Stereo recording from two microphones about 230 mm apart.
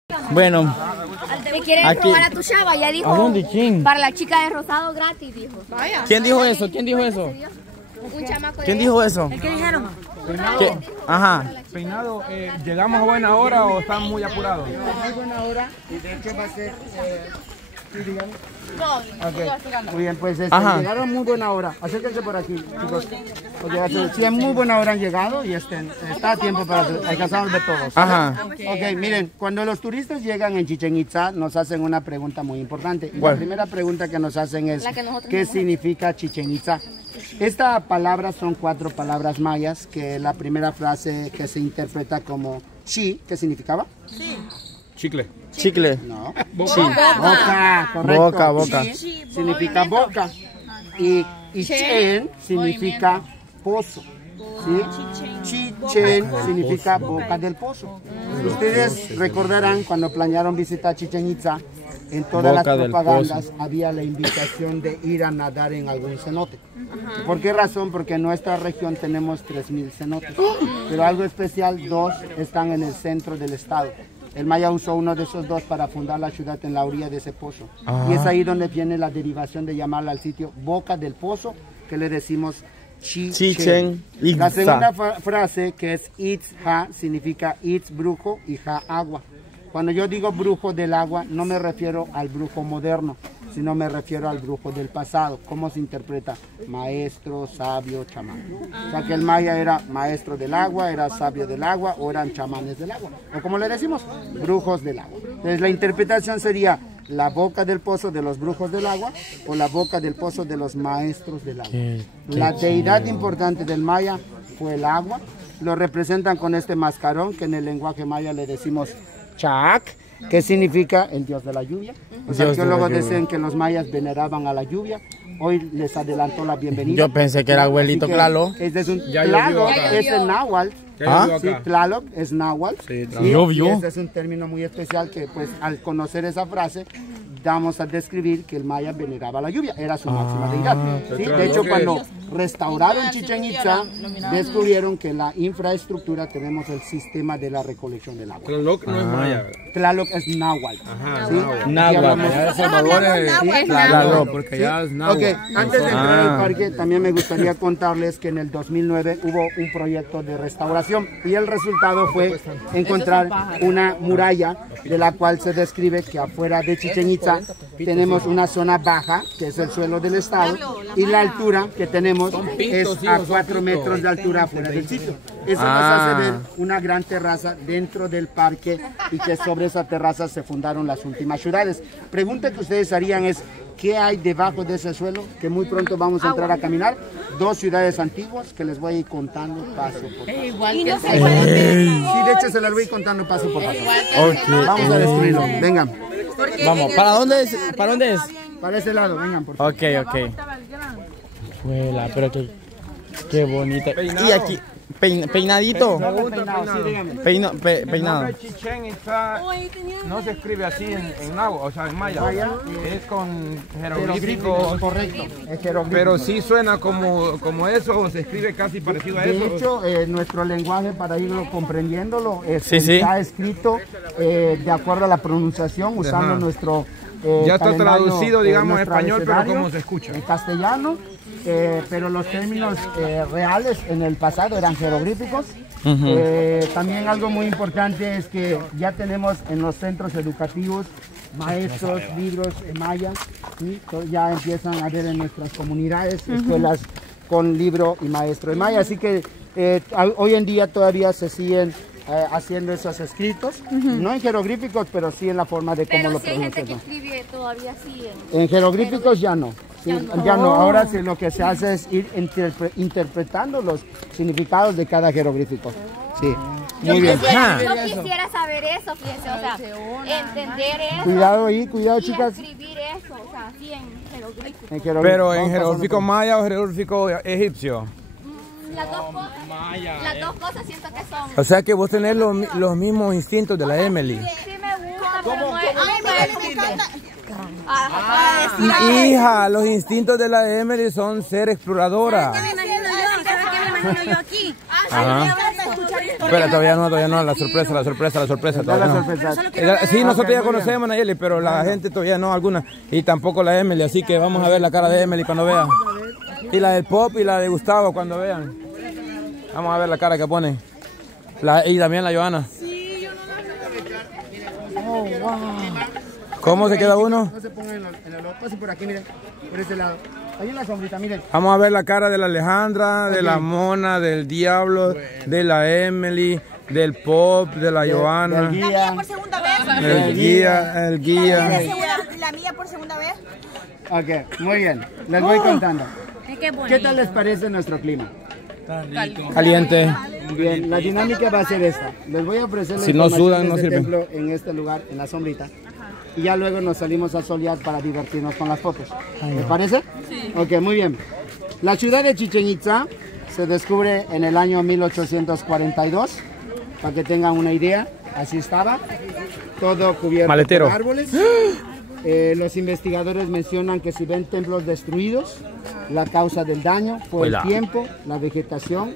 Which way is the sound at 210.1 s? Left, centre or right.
Centre.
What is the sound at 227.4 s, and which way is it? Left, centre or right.
Speech, right.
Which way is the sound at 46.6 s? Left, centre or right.
Centre.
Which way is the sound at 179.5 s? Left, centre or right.
Centre.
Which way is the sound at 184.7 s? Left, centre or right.
Centre.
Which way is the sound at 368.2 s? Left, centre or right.
Left.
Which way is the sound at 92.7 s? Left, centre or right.
Centre.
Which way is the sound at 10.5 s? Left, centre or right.
Centre.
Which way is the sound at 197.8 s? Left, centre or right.
Left.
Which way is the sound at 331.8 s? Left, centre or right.
Centre.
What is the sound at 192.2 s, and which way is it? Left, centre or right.
Speech, right.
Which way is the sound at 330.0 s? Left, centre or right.
Centre.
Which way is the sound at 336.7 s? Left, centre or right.
Left.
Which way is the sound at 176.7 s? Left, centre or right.
Left.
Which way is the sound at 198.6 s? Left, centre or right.
Left.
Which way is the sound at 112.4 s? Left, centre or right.
Centre.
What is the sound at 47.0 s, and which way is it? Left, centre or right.
Speech, left.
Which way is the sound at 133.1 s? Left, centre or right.
Left.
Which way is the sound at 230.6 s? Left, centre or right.
Centre.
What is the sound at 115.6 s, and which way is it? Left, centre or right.
Speech, centre.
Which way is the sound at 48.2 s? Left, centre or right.
Centre.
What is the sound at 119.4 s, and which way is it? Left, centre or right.
Speech, left.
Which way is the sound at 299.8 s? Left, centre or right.
Centre.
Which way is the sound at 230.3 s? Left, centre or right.
Centre.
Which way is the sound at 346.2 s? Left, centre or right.
Left.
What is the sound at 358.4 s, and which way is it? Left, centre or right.
Speech, left.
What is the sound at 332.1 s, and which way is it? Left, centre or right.
Speech, centre.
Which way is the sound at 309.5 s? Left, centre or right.
Centre.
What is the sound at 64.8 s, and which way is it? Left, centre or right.
Speech, right.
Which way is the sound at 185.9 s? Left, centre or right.
Centre.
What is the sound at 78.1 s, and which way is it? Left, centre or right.
A man's voice, centre.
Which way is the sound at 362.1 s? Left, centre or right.
Left.